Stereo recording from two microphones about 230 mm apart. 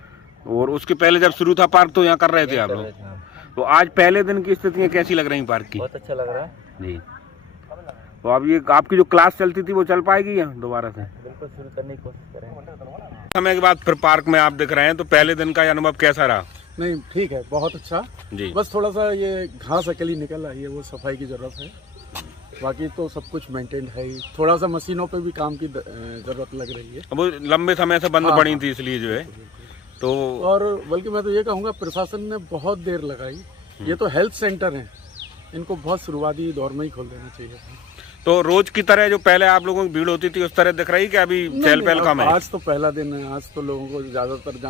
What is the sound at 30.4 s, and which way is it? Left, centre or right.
Speech, right.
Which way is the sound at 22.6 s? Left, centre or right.
Centre.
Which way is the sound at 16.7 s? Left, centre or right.
Right.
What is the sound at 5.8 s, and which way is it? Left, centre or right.
Speech, right.